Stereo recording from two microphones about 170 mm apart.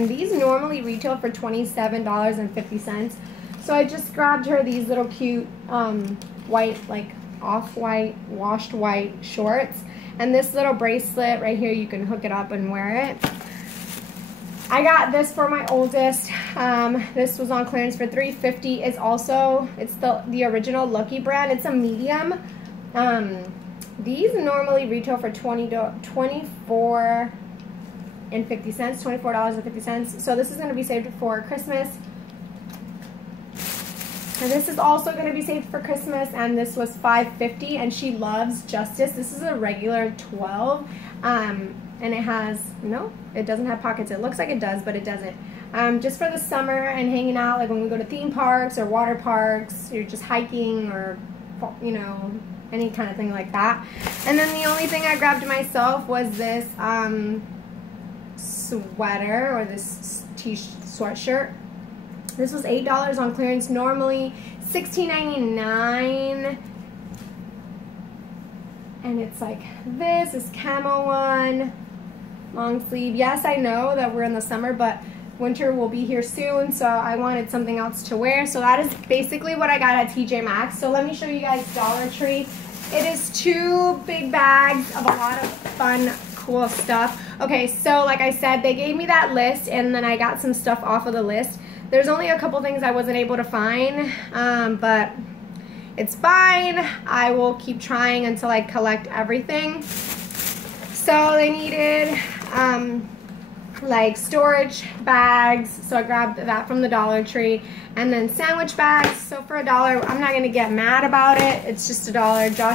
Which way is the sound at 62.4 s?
15° right (ahead or behind).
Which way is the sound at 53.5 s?
10° right (ahead or behind).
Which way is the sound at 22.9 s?
10° right (ahead or behind).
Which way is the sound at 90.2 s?
10° right (ahead or behind).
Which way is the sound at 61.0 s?
15° right (ahead or behind).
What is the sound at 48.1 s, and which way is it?
A woman's voice, 10° right (ahead or behind).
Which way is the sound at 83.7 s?
5° right (ahead or behind).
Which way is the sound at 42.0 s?
10° right (ahead or behind).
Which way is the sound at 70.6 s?
15° right (ahead or behind).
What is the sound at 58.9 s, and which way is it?
A woman's voice, 15° right (ahead or behind).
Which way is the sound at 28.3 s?
10° right (ahead or behind).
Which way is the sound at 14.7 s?
Centre (ahead or behind).